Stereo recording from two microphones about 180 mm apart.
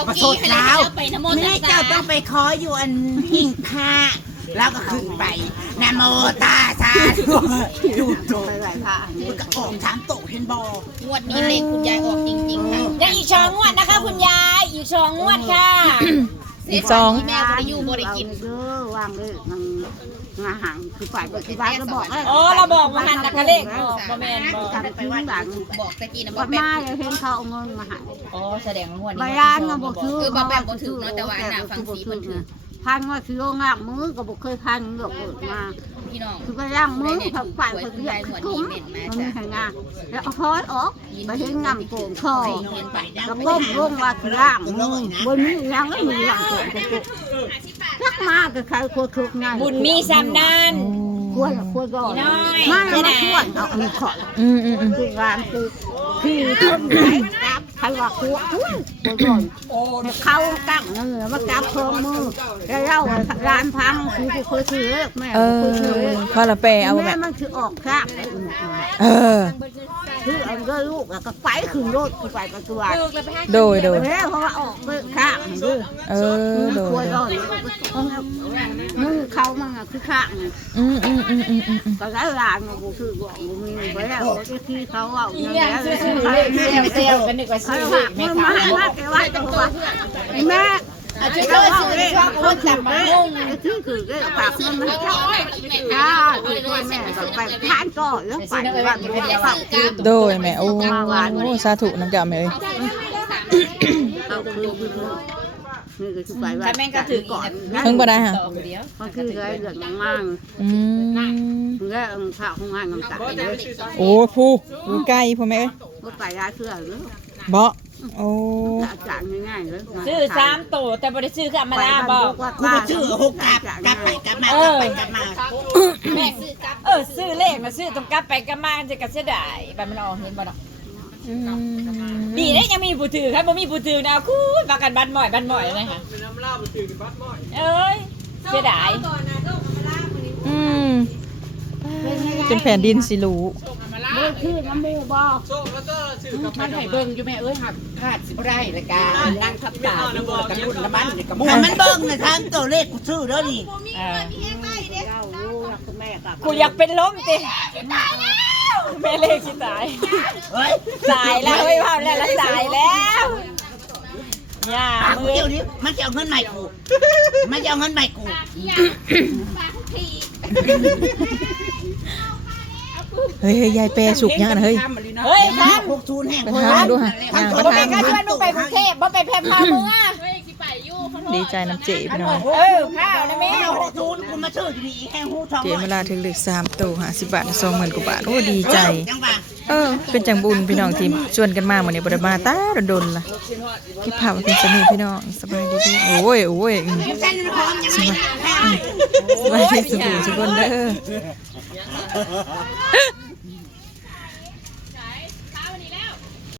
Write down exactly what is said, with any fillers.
ประสดแล้วแม่เจ้าต้องไปขออยู่อันหิ้งพระแล้วก็ขึ้นไปนะโมตาสาธุดูโตมันก็ออกถามโตเห็นบองวดนี้เลขคุณยายออกจริงๆค่ะยังอีกสองงวดนะคะคุณยายอีกสองงวดค่ะอีกสองแม่บริยูบริกินเออวางเลยมันงาหังคือฝ่ายปฏิบัติก็บอกอ๋อเราบอกมาหันนักเลขบอกบ่แม่นบอกไปว่าบอกตะกี้นะบอกแบบมาเห็นเขาเอาเงินมาหันอ๋อแสดงว่างวดนี้ใบลานมาบอกคือคือบอกแบบบ่ถือเนาะแต่ว่าหน้าฟังสีเพิ่นถือพันว่าคือโงามือก็บอกเคยพันเงือกเกิดมาพี่น้องคือไปย่างมือผักฝ่ายคนเดียวคือกุ้งมันไม่ให้งาแล้วเอาพอดออกไปเห็นงำโก่งคอแล้วก้มลงว่าคือล่างมือบนนี้ยังไม่มีหลังโก่งโก่งรักมากกับใครควรคุกงานบุญมีซ้ำด้านควรควรก่อนไม่ไม่ควรเอามีขออืมอืมคืองานคือพี่คนไหนครับใครว่าควรควรก่อนเขาตั้งเนื้อมาจับพองมือแล้วเล่าร้านพังคือคือคุยคือแม่คุยคือพอละเปเอาแบบมันคือออกข้างเออคืออันก็ลูกแล้วก็ไปขึ้นรถไปประตูโดยโดยแล้วเพราะว่าออกข้างคือเออโดยมือเขามันคือข้างอืมอืมอืมอืมอืมก็ได้ร้านมันคือว่ามีไปแล้วที่เขาเอาเนี่ยเซลเซลกันนึกว่าซื้อแม่ค้าแม่อาจจะเลิกซื้อชอบคนจับมาหุ้งซื้อคือก็ฝากมันมันชอบอ่าคือแม่ก็ไปทานก่อนแล้วไปว่าโดยแม่โอ้สาธุน้ำจ่าแม่ถ้าแม่ก็ถือก่อนเพิ่งไปได้ฮะมันคืออะไรเรื่องมั่งอืมแล้วข้าวของงานน้ำตาลโอ้ผู้ดูใกล้พ่อแม่ก็ไปได้เสื้อหรือบ่โอ้จานง่ายๆเลยซื้อสามโตแต่บริซื้อคืออมาลาบอกกูไปซื้อหกกลับกลับไปกลับมากลับไปกลับมาแม่ซื้อกลับเออซื้อเลขมาซื้อตรงกลับไปกลับมาจะกระเสียดายแบบมันออกเห็นบ่เนาะดีนะยังมีผู้ถือครับบ่มีผู้ถือนะคู่บักกันบัดหม่อยบัดหม่อยเลยค่ะเอ้ยเสียดายอืมจนแผ่นดินสิรู้เบิ่งคือน้ำมูบ่มันให้เบิ่งอยู่แม่เอ้ยหักขาดสิบ่ได้เลยกานั่งทับตาอยู่กับบุญน้ำมันนี่กับบุญมันเบิ่งน่ะทางตัวเลขกูซื้อเด้อนี่เออกูอยากเป็นล้มติแม่เลขสิตายเฮ้ยตายแล้วเฮ้ยพ่อแล้วละตายแล้วย่ามือเดี๋ยวนี้มันจะเอาเงินใหม่กูมันจะเอาเงินใหม่กูเฮ้ยยายเปย์สุกยังไงเฮ้ยเฮ้ยครับพวกทูนแห้งคนละดูฮะบ่ไปกันชวนดูไปกรุงเทพบ่ไปแพร่พาเมืองดีใจน้ำเจ๋ไปหน่อยเออข้าวนะแม่พวกทูนคุณมาซื้อดีแห้งหูทองเจ๋เวลาถึงเหลือสามตัวห้าสิบบาทสองหมื่นกว่าบาทโอ้ดีใจเออเป็นจังบุญพี่น้องทีมชวนกันมาเหมือนในบริมาตาโดนๆล่ะเก็บผ้ามาเป็นสนิทพี่น้องสบายดีพี่โอ้ยโอ้ยสบายดีสุดสุดคนเด้อ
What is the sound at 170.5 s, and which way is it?
Speech, 15° left (ahead or behind).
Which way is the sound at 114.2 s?
35° right (ahead or behind).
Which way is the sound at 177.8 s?
5° right (ahead or behind).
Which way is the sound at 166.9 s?
20° left (ahead or behind).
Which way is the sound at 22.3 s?
30° right (ahead or behind).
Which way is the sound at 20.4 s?
5° right (ahead or behind).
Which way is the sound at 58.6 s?
15° right (ahead or behind).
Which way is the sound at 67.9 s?
5° right (ahead or behind).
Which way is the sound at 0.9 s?
35° right (ahead or behind).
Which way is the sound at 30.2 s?
55° right (ahead or behind).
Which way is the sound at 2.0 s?
10° left (ahead or behind).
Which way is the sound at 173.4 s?
15° right (ahead or behind).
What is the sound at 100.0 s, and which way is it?
Speech, 20° right (ahead or behind).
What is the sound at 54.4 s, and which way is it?
Speech, 10° right (ahead or behind).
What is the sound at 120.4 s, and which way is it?
Speech, 35° right (ahead or behind).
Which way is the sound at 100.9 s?
Centre (ahead or behind).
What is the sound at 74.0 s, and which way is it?
Speech, 5° right (ahead or behind).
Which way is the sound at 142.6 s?
5° left (ahead or behind).